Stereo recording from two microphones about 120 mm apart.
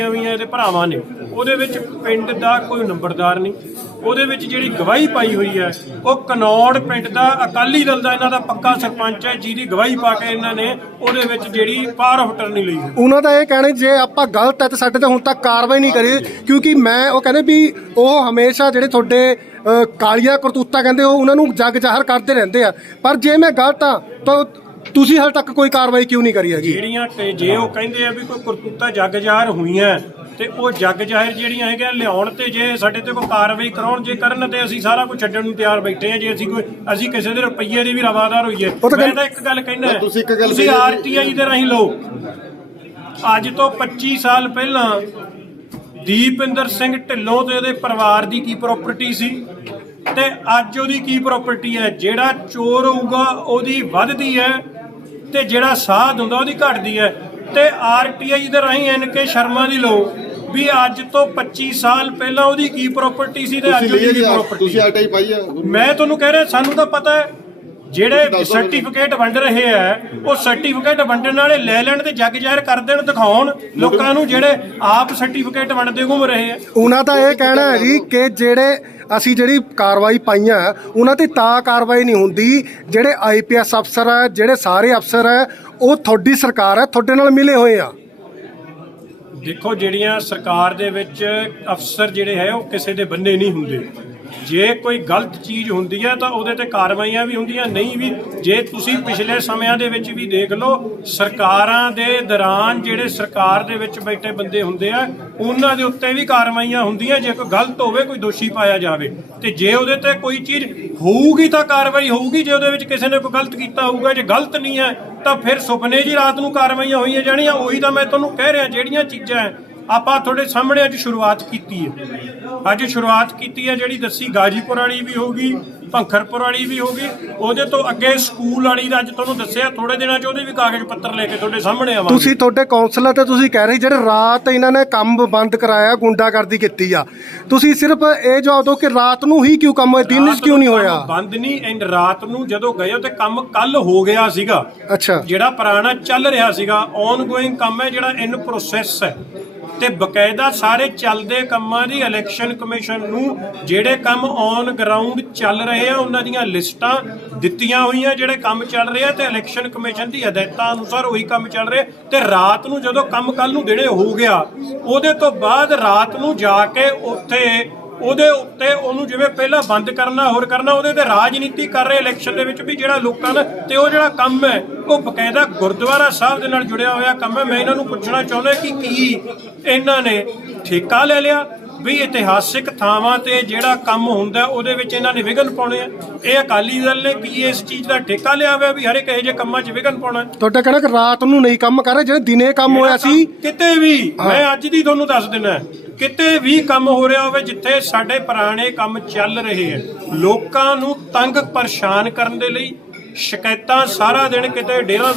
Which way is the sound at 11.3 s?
55° right (ahead or behind).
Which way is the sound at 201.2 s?
5° right (ahead or behind).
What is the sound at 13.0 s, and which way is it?
Speech, 30° right (ahead or behind).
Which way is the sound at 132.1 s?
30° right (ahead or behind).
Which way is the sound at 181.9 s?
5° right (ahead or behind).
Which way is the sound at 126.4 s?
Centre (ahead or behind).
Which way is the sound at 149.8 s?
Centre (ahead or behind).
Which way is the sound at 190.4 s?
40° right (ahead or behind).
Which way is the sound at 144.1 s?
5° right (ahead or behind).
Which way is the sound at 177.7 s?
20° right (ahead or behind).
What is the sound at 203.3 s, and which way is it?
Speech, centre (ahead or behind).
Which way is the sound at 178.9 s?
60° right (ahead or behind).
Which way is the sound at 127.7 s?
10° left (ahead or behind).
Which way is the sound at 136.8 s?
25° right (ahead or behind).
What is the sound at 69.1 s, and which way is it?
Speech, 10° right (ahead or behind).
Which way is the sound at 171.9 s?
Centre (ahead or behind).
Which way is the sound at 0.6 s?
Centre (ahead or behind).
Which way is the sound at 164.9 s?
Centre (ahead or behind).